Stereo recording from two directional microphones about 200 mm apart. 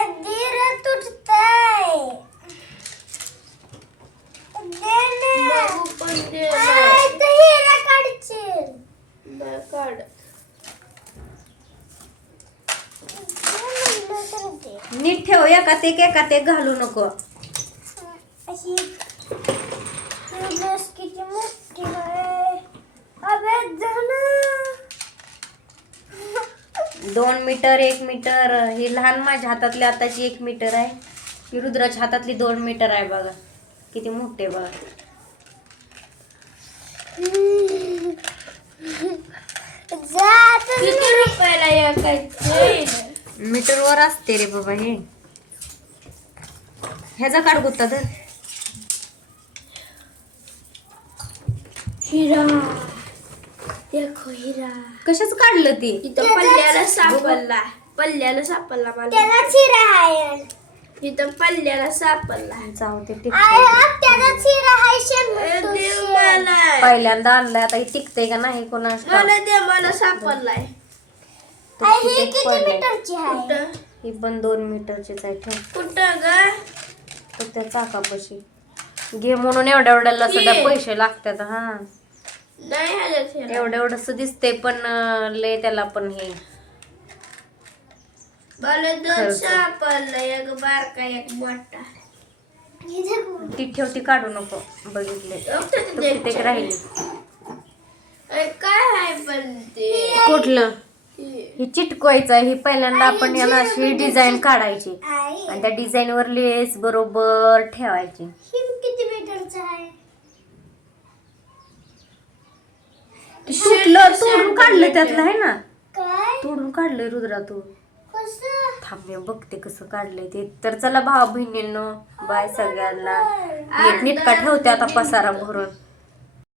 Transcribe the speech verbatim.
धीरे तुटतंय. दे ना. बघू पण दे. आय तर हिरा काढशील. बर काढ. नीट ठेव. एकात एक एकात एक घालू नको. अशी किती मोठी आहे. अबे जाना. दोन मीटर एक मीटर. ही लहान माझ्या हातातली आताची एक मीटर आहे. ही रुद्राच्या हातातली दोन मीटर आहे. बघा किती मोठे. बघा किती रुपयाला एक आहे. मीटरवर असते रे बाबा हे. ह्याचा काढ गुत्ता धर. हिरा. देखो हिरा. कशाच काढलं ते. इथं पल्ल्याला सापडला. पल्ल्याला सापडला मला. त्यालाच हिरा आहे. इथं पल्ल्याला सापडला. जाऊ दे. त्यालाच हिरा आहे. पहिल्यांदा आणलाय. आता हे टिकतंय का नाही कोणास मला दे. मला सापडलाय. ही किती मीटरची आहे. ही पण दोन मीटरचीच आहे. ठेव. कुठं ग. तो त्या चाकापाशी घे म्हणून एवढ्या एवढ्याला सध्या पैसे लागतात. हा एवढं एवढंस दिसते पण लय त्याला पण हे ती ठेवती काढू नको. बघितले राहिली. काय आहे पण ते कुठलं. ही चिटकवायचं आहे. ही पहिल्यांदा आपण याला अशी डिझाईन काढायची आणि त्या डिझाईन वर लेस बरोबर ठेवायची. किती मीटरचं आहे. तुटलं. तोडून काढलं त्यातलं आहे ना. तोडून काढलंय रुद्रा तू. थांबे बघते कसं काढलंय ते. तर चला भावा बहिणींनो बाय सगळ्यांना. नीट नीटका ठेवते आता पसारा भरून.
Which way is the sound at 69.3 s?
60° right (ahead or behind).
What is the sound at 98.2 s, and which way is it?
A child's voice, 50° right (ahead or behind).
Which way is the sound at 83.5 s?
Centre (ahead or behind).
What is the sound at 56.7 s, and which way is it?
A woman's voice, 45° right (ahead or behind).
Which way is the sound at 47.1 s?
45° left (ahead or behind).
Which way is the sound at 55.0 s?
45° left (ahead or behind).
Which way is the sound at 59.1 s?
25° right (ahead or behind).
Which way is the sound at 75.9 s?
55° right (ahead or behind).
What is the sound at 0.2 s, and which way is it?
Child singing, 10° right (ahead or behind).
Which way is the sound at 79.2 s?
10° left (ahead or behind).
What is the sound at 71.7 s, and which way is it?
A child's voice, 20° right (ahead or behind).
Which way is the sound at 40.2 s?
5° right (ahead or behind).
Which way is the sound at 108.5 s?
40° right (ahead or behind).